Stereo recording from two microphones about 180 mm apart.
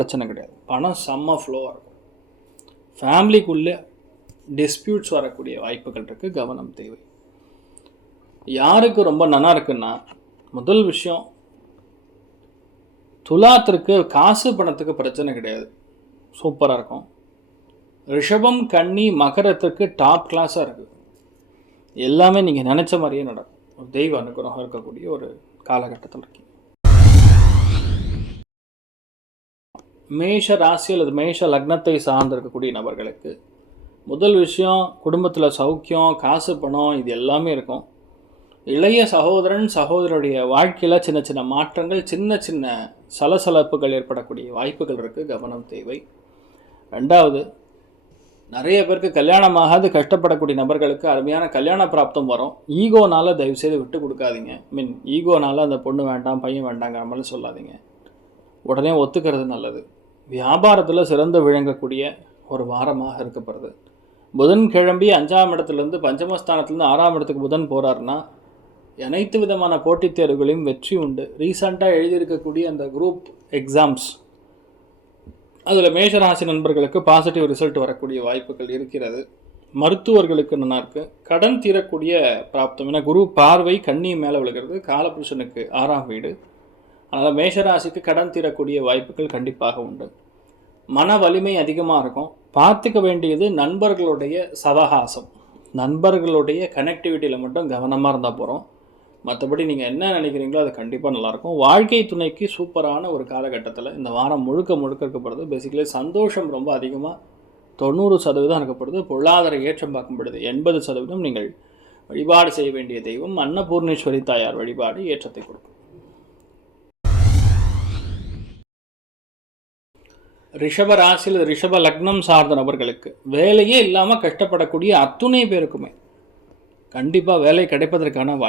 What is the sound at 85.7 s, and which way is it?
Speech, 45° right (ahead or behind).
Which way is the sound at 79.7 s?
40° right (ahead or behind).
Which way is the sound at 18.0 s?
50° right (ahead or behind).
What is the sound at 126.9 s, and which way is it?
Speech, 50° right (ahead or behind).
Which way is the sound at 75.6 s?
50° right (ahead or behind).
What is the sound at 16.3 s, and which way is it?
Speech, 35° right (ahead or behind).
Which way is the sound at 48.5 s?
50° right (ahead or behind).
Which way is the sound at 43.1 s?
40° right (ahead or behind).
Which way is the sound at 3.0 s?
45° right (ahead or behind).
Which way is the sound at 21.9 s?
45° right (ahead or behind).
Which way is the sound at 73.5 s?
45° right (ahead or behind).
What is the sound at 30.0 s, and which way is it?
Speech, 45° right (ahead or behind).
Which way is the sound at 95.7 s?
35° right (ahead or behind).